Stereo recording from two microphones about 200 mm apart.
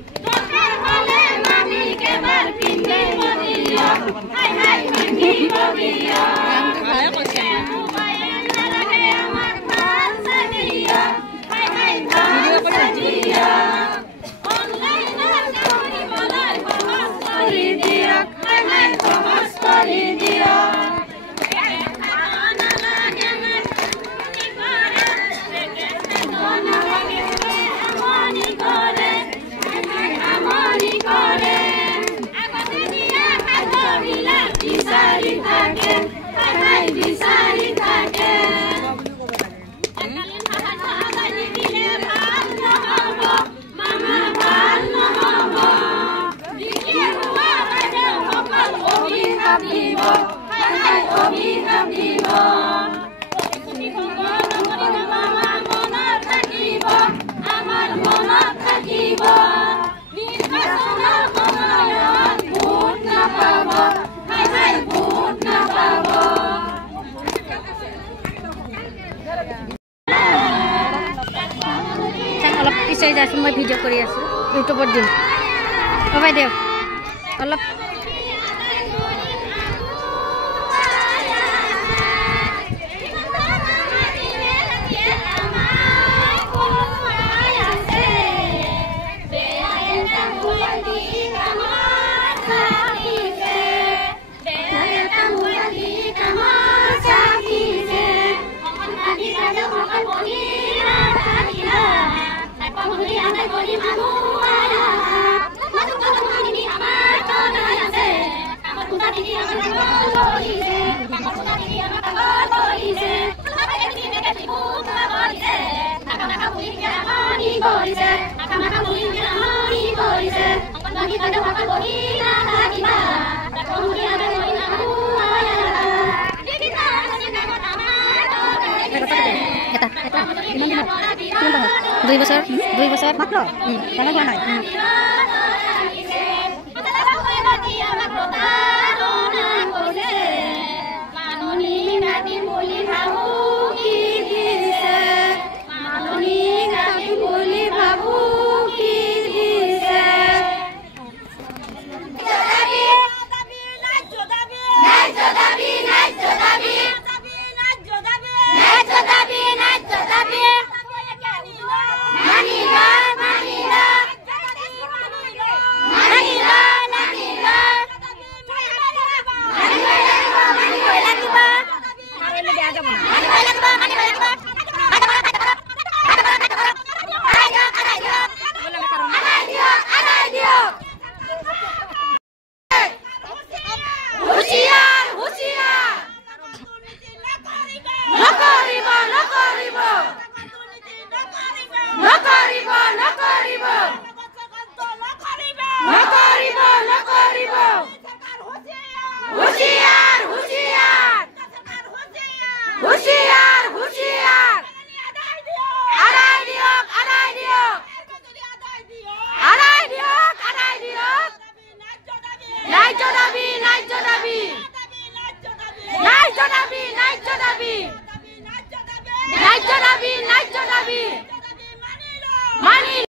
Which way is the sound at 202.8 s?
15° left (ahead or behind).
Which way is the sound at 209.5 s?
5° left (ahead or behind).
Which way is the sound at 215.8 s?
10° left (ahead or behind).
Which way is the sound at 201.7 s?
65° right (ahead or behind).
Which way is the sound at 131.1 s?
45° right (ahead or behind).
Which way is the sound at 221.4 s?
50° right (ahead or behind).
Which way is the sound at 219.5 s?
Centre (ahead or behind).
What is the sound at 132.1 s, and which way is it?
Speech, 40° left (ahead or behind).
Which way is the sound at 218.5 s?
40° right (ahead or behind).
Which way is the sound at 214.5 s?
35° right (ahead or behind).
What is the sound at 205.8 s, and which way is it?
Crowd, 5° right (ahead or behind).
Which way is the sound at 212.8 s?
Centre (ahead or behind).